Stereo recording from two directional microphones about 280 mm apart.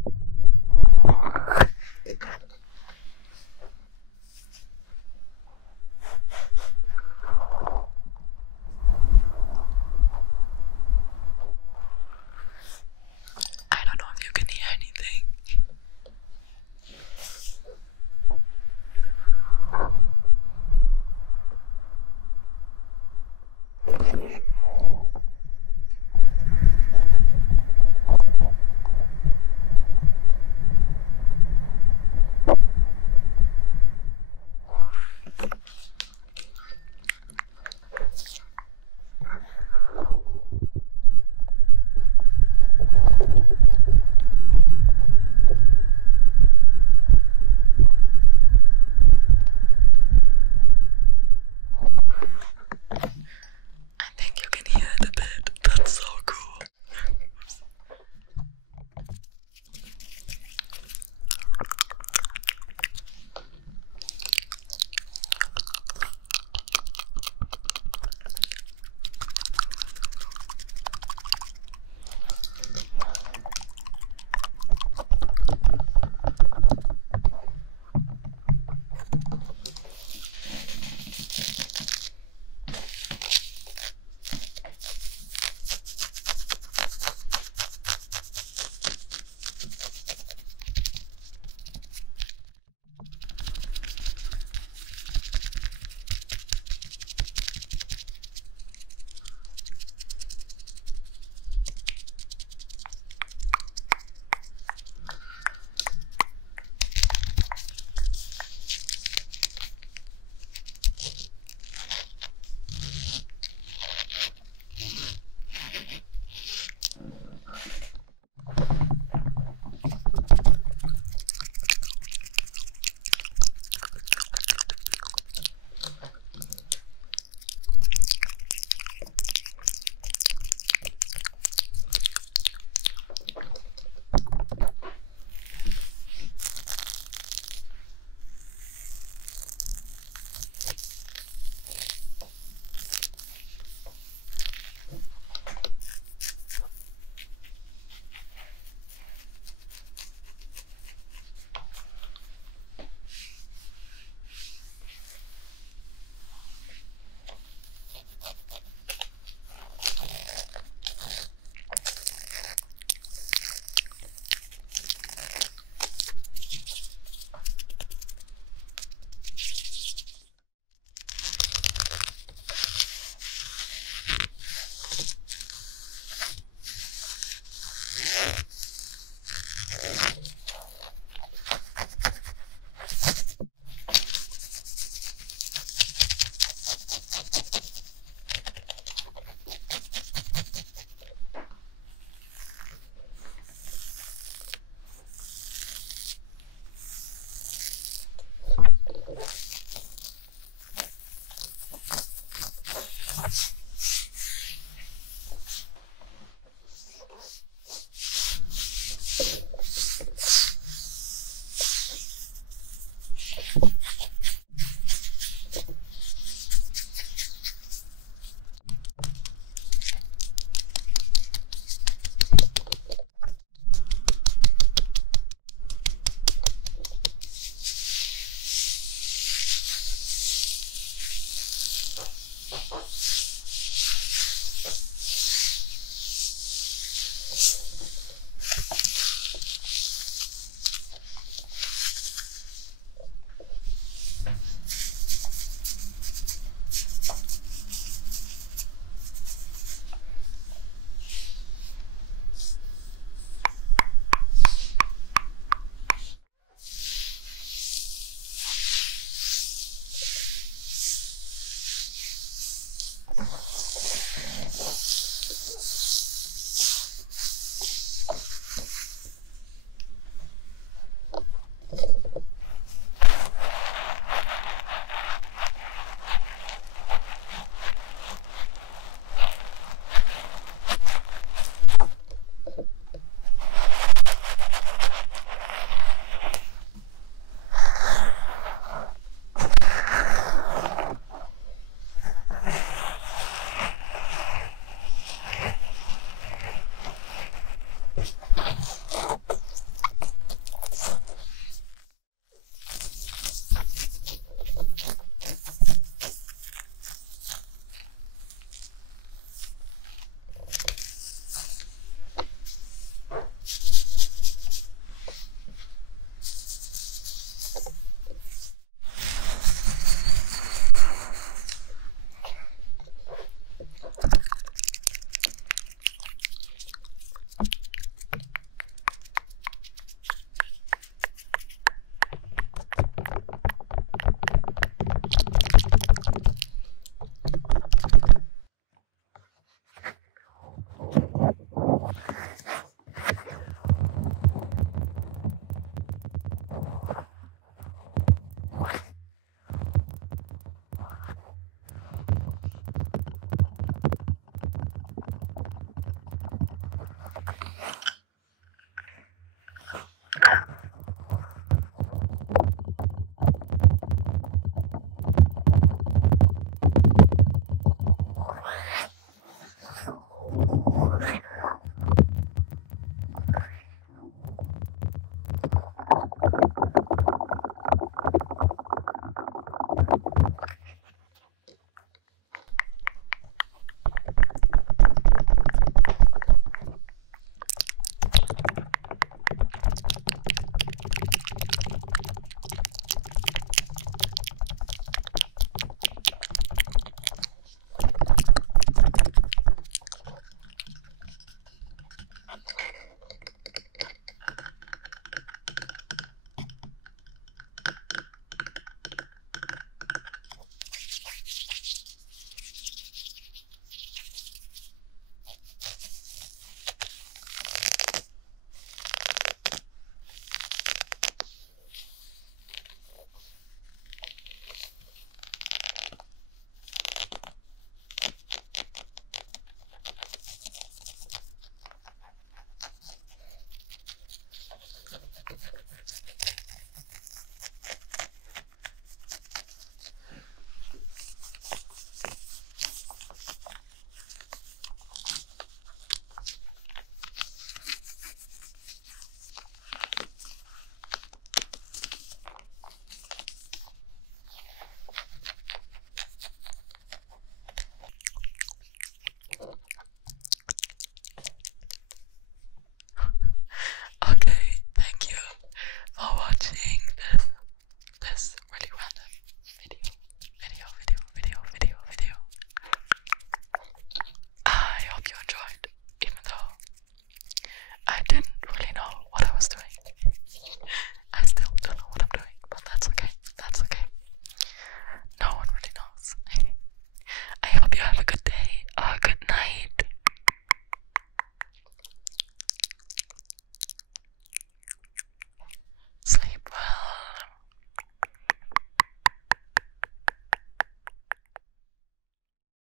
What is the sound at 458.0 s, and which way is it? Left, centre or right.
Biting, right.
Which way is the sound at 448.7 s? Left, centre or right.
Left.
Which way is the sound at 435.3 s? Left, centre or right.
Right.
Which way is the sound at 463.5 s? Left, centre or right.
Left.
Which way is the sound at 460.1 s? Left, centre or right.
Left.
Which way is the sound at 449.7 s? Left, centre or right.
Left.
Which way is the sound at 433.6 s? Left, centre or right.
Right.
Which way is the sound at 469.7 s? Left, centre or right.
Right.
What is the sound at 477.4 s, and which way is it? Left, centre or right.
Whispering, right.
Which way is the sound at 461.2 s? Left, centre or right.
Left.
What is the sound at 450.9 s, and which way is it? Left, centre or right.
Crumpling, left.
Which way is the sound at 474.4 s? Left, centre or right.
Right.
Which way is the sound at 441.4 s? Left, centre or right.
Right.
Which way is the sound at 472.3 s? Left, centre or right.
Left.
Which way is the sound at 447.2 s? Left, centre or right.
Left.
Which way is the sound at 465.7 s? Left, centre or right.
Right.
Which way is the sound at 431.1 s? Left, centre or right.
Left.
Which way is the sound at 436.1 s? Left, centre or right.
Right.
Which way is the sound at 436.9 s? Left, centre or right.
Right.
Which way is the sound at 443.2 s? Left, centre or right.
Right.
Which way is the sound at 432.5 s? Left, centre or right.
Centre.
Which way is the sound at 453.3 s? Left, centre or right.
Left.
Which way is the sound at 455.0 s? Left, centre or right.
Right.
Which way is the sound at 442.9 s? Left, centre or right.
Right.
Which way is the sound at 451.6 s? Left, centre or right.
Left.